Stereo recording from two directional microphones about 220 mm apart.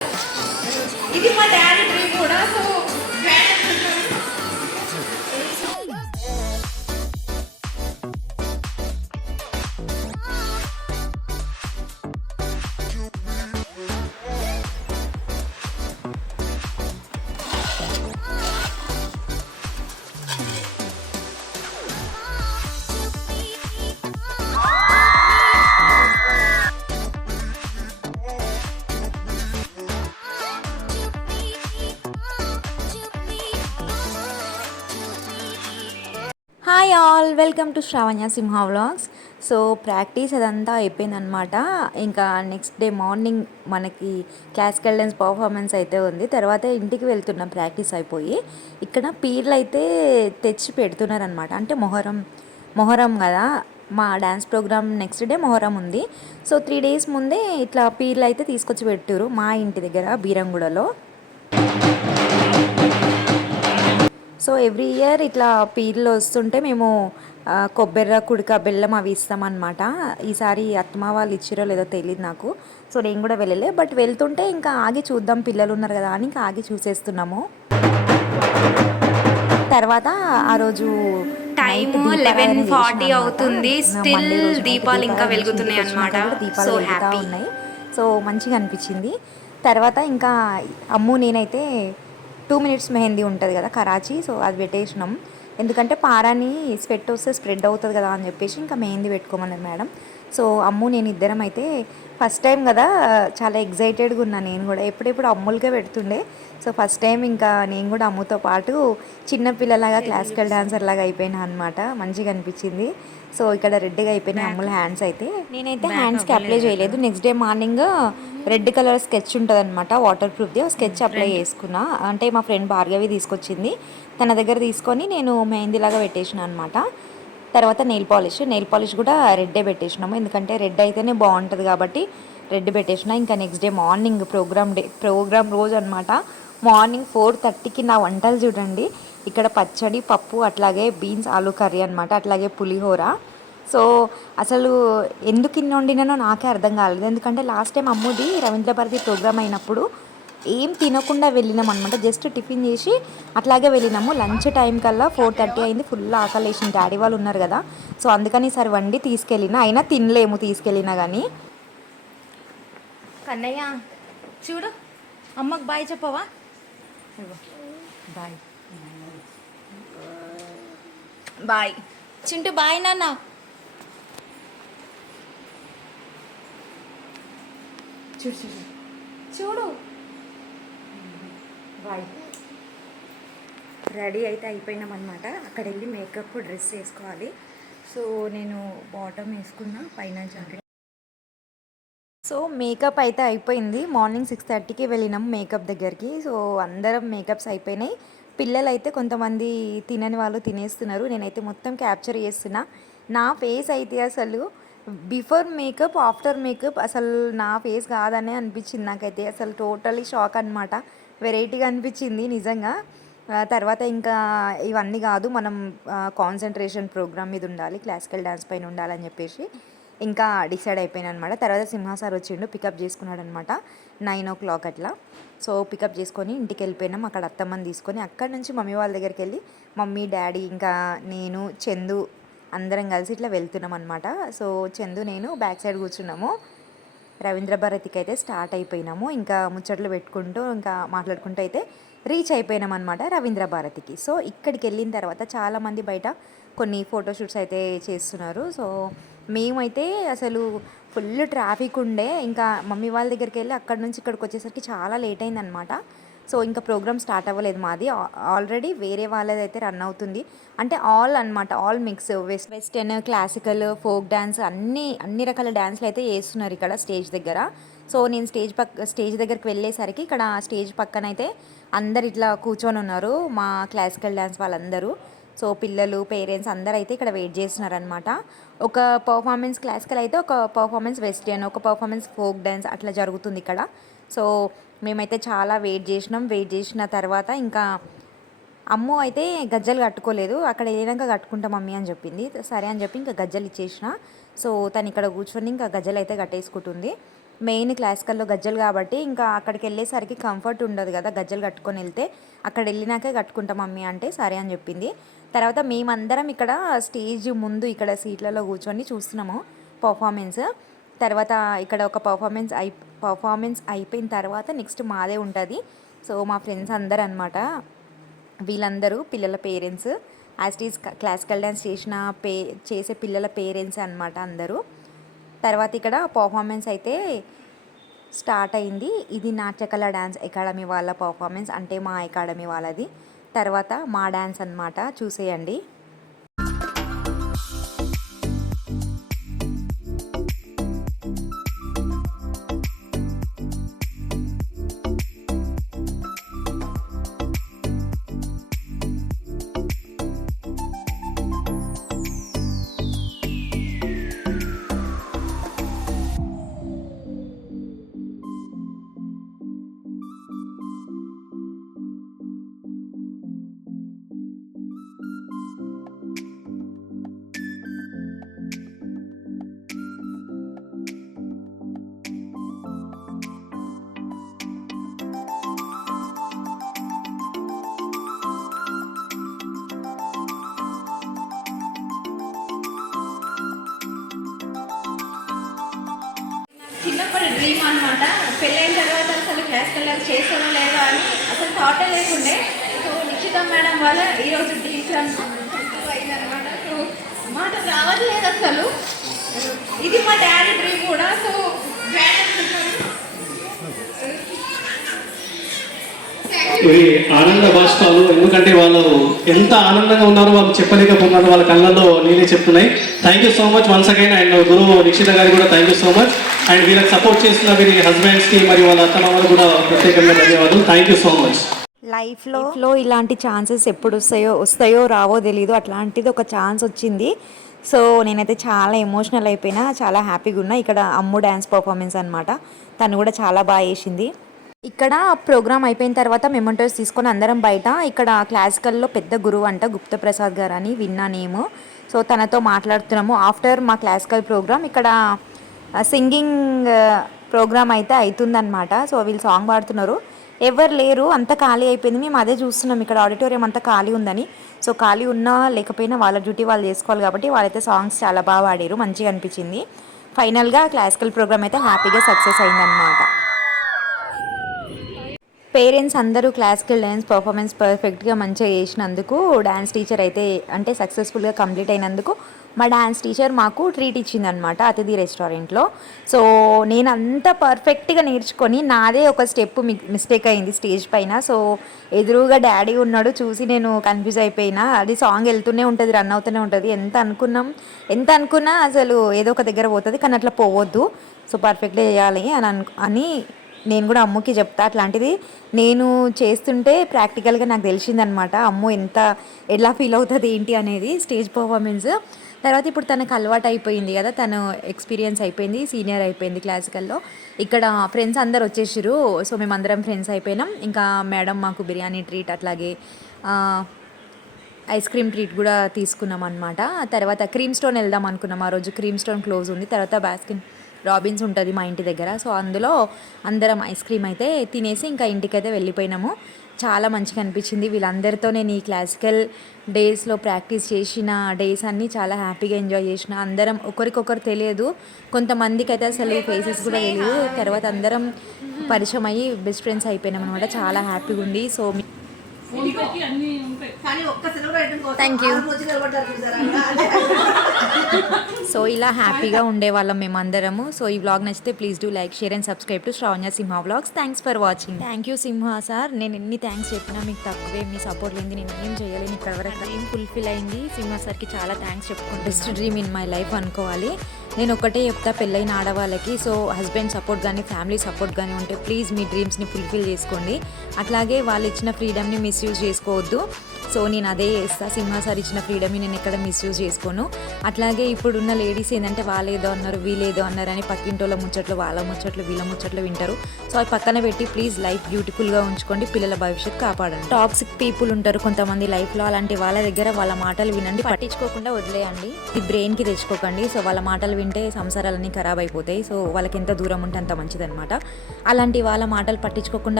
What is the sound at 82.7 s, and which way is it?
A woman's voice, centre (ahead or behind).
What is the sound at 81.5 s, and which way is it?
A woman's voice, centre (ahead or behind).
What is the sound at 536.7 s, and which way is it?
A woman's voice, 5° left (ahead or behind).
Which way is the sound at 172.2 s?
20° right (ahead or behind).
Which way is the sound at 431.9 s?
25° left (ahead or behind).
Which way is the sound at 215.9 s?
15° left (ahead or behind).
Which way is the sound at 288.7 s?
20° left (ahead or behind).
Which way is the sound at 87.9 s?
20° left (ahead or behind).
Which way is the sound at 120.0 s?
20° left (ahead or behind).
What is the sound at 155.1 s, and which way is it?
Speech, centre (ahead or behind).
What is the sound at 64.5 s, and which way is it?
A woman's voice, 20° left (ahead or behind).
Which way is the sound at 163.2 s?
5° left (ahead or behind).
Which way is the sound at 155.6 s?
20° left (ahead or behind).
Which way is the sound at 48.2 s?
20° left (ahead or behind).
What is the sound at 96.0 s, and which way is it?
A woman's voice, 20° left (ahead or behind).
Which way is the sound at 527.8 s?
20° left (ahead or behind).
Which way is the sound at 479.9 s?
20° left (ahead or behind).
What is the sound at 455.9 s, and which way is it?
A woman's voice, 15° left (ahead or behind).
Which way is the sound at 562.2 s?
25° left (ahead or behind).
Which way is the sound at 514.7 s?
20° left (ahead or behind).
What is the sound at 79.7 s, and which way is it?
A woman's voice, 20° left (ahead or behind).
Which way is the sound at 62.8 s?
20° right (ahead or behind).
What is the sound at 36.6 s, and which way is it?
A woman's voice, 20° left (ahead or behind).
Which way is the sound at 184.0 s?
10° right (ahead or behind).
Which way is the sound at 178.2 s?
15° right (ahead or behind).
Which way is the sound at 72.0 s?
25° left (ahead or behind).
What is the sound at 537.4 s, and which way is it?
A woman's voice, 25° left (ahead or behind).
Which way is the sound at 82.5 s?
20° left (ahead or behind).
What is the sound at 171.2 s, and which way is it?
Speech, centre (ahead or behind).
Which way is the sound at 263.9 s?
20° left (ahead or behind).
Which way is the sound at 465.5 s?
25° left (ahead or behind).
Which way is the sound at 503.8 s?
20° left (ahead or behind).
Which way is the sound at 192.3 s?
20° left (ahead or behind).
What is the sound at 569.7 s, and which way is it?
A woman's voice, 25° left (ahead or behind).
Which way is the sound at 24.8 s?
Centre (ahead or behind).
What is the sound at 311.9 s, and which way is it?
A woman's voice, 25° left (ahead or behind).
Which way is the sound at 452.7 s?
15° left (ahead or behind).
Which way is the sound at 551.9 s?
25° left (ahead or behind).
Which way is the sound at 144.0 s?
15° left (ahead or behind).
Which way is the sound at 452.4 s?
35° left (ahead or behind).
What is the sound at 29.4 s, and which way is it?
Music, centre (ahead or behind).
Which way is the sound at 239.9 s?
20° left (ahead or behind).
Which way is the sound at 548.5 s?
30° left (ahead or behind).